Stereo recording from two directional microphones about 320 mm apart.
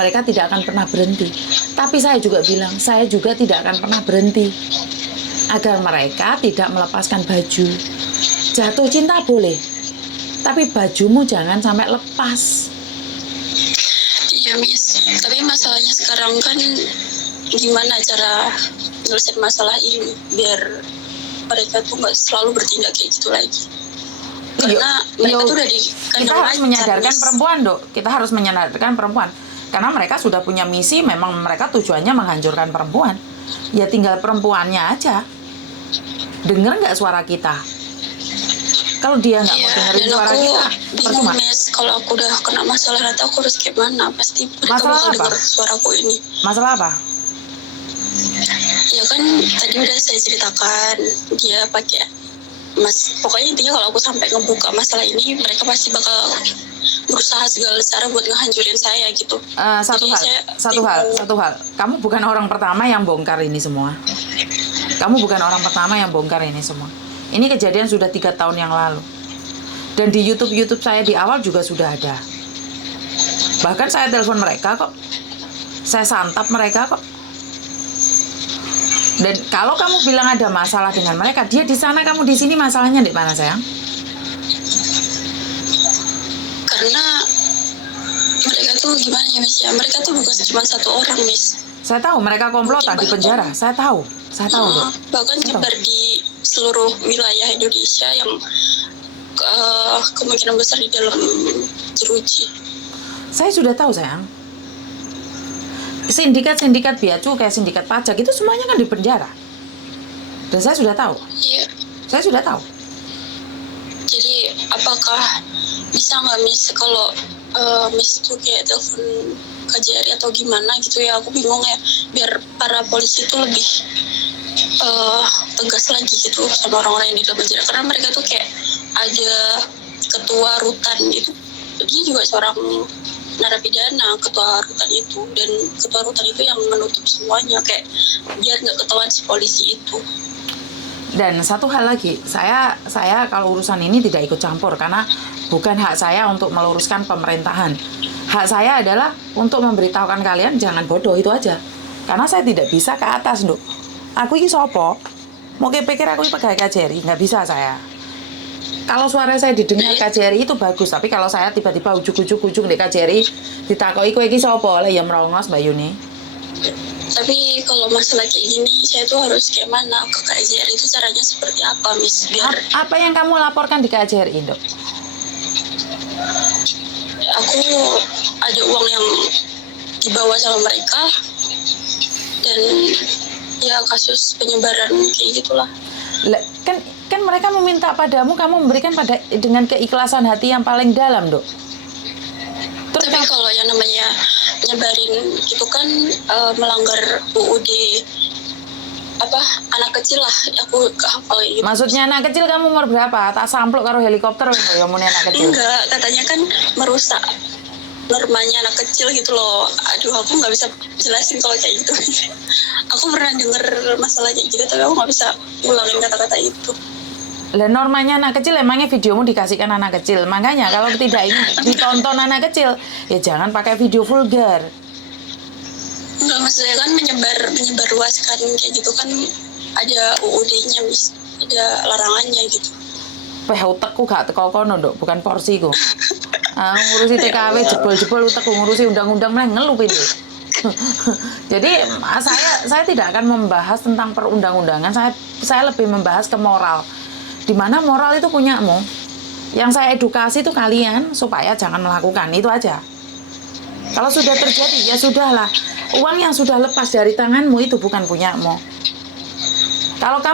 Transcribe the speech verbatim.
mereka tidak akan pernah berhenti. Tapi saya juga bilang, saya juga tidak akan pernah berhenti. Agar mereka tidak melepaskan baju. Jatuh cinta boleh, tapi bajumu jangan sampai lepas. Iya, Miss. Tapi masalahnya sekarang kan gimana cara menyelesaikan masalah ini biar mereka tuh nggak selalu bertindak kayak gitu lagi. Karena yo, mereka yo, tuh udah di kita harus menyadarkan Miss. perempuan, Dok. Kita harus menyadarkan perempuan. Karena mereka sudah punya misi, memang mereka tujuannya menghancurkan perempuan. Ya tinggal perempuannya aja. Dengar nggak suara kita? Kalau dia nggak iya, mau dengerin suara kita, percuma. Kalau aku udah kena masalah, nanti aku harus gimana? Pasti mereka masalah bakal denger suaraku ini. Masalah apa? Ya kan tadi udah saya ceritakan, dia pakai mas. Pokoknya intinya kalau aku sampai ngebuka masalah ini, mereka pasti bakal berusaha segala cara buat ngehancurin saya gitu. Uh, satu Jadi hal, satu bingung. hal, satu hal. Kamu bukan orang pertama yang bongkar ini semua. Kamu bukan orang pertama yang bongkar ini semua. Ini kejadian sudah tiga tahun yang lalu. Dan di YouTube YouTube saya di awal juga sudah ada. Bahkan saya telepon mereka kok. Saya santap mereka kok. Dan kalau kamu bilang ada masalah dengan mereka, dia di sana, kamu di sini, masalahnya di mana, sayang? Karena mereka tuh gimana ya, Miss, ya? Mereka tuh bukan cuma satu orang, Miss. Saya tahu mereka komplotan di penjara. Saya tahu. Saya tahu, uh, bahkan nyebar di seluruh wilayah Indonesia yang uh, kemungkinan besar di dalam jeruji. Saya sudah tahu, sayang. Sindikat-sindikat bea cukai, sindikat pajak itu semuanya kan di penjara. Dan saya sudah tahu. Iya. Saya sudah tahu. Jadi apakah bisa nggak, Miss, kalau uh, Miss tuh kayak telepon K J R I atau gimana gitu ya? Aku bingung ya. Biar para polisi tuh lebih uh, tegas lagi gitu sama orang-orang yang di dalam penjara. Karena mereka tuh kayak ada ketua rutan itu. Dia juga seorang narapidana, ketua rutan itu, dan ketua rutan itu yang menutup semuanya kayak biar nggak ketahuan si polisi itu. Dan satu hal lagi, saya saya kalau urusan ini tidak ikut campur karena bukan hak saya untuk meluruskan pemerintahan. Hak saya adalah untuk memberitahukan kalian jangan bodoh, itu aja. Karena saya tidak bisa ke atas, Nduk. Aku ini sopo, mau pikir aku ini pegawai K J R I, nggak bisa saya. Kalau suara saya didengar K J R I itu bagus, tapi kalau saya tiba-tiba ujuk-ujuk-ujuk di K J R I ditakoi kowe iki sapa, lah ya merongos Mbak Yuni. Tapi kalau masalah kayak gini, saya tuh harus kayak mana ke K J R I itu caranya seperti apa, Miss? Biar apa yang kamu laporkan di K J R I, Dok? Aku ada uang yang dibawa sama mereka dan ya kasus penyebaran kayak gitulah. Le, kan kan mereka meminta padamu, kamu memberikan pada dengan keikhlasan hati yang paling dalam, Dok. Terus tapi kalau yang namanya nyebarin itu kan uh, melanggar U U D apa anak kecil lah, aku gak hafal gitu. Maksudnya anak kecil kamu umur berapa? Tak samplok karo helikopter ya mun anak kecil. Enggak, katanya kan merusak normanya anak kecil gitu loh. Aduh, aku nggak bisa jelasin kalau kayak gitu. Aku pernah denger masalah kayak gitu, tapi aku nggak bisa ulangin kata-kata itu. Lah normanya anak kecil, emangnya videomu dikasihkan anak kecil. Makanya kalau tidak ini ditonton anak kecil, ya jangan pakai video vulgar. Enggak, maksudnya kan menyebar menyebar luaskan kayak gitu kan ada U U D-nya, Miss. Ada larangannya gitu. Peh utekku gak teko kono, Nduk, bukan porsiku. Ah, ngurusi T K W jebol-jebol utekku, ngurusi undang-undang meneh ngelup itu. Jadi saya saya tidak akan membahas tentang perundang-undangan, saya saya lebih membahas ke moral. Di mana moral itu punyamu. Yang saya edukasi itu kalian supaya jangan melakukan itu aja. Kalau sudah terjadi ya sudahlah. Uang yang sudah lepas dari tanganmu itu bukan punyamu. Kalau kamu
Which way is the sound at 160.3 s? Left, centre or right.
Right.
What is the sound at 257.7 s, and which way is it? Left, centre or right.
A woman's voice, right.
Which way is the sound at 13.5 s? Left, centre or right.
Left.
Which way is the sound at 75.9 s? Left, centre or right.
Right.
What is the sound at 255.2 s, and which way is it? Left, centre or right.
A woman's voice, right.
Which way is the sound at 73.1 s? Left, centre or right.
Left.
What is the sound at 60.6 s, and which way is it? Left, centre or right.
Speech, right.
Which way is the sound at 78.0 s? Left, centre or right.
Left.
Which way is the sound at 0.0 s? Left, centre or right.
Right.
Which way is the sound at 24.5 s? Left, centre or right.
Left.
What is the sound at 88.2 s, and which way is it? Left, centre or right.
A woman's voice, left.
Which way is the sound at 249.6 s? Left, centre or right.
Right.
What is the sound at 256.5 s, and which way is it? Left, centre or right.
A woman's voice, right.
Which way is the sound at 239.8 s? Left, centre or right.
Left.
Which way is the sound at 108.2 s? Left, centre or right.
Right.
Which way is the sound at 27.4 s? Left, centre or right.
Right.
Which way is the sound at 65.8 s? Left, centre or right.
Right.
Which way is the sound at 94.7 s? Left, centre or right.
Left.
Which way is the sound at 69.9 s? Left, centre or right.
Right.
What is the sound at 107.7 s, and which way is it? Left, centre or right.
A woman's voice, right.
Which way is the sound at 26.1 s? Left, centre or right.
Left.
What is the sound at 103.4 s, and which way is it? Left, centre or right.
Speech, right.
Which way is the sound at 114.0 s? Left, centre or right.
Left.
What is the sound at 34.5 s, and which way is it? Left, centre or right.
A woman's voice, right.